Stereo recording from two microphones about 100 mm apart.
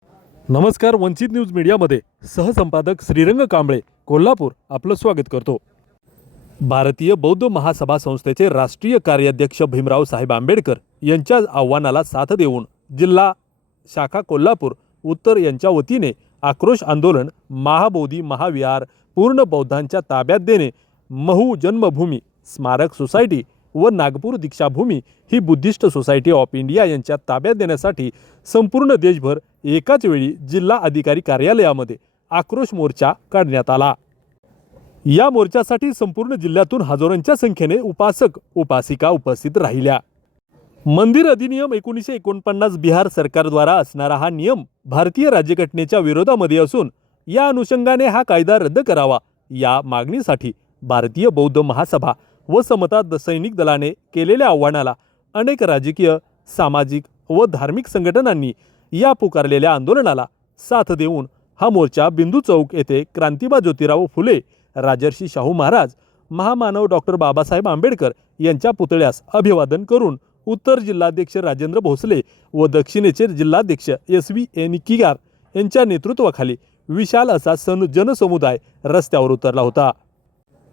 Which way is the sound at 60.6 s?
50° left (ahead or behind).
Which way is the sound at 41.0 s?
50° left (ahead or behind).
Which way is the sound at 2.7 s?
90° left.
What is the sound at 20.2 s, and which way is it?
Speech, 40° left (ahead or behind).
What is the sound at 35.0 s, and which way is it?
Speech, 50° left (ahead or behind).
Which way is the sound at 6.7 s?
75° left (ahead or behind).